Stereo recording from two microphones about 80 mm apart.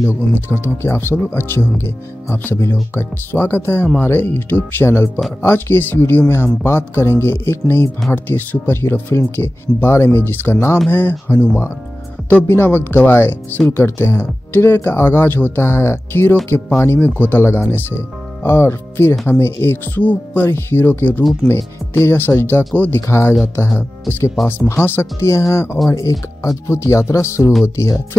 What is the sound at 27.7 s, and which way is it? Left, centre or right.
Speech, left.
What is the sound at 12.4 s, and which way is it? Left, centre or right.
Speech, left.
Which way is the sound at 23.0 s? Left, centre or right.
Left.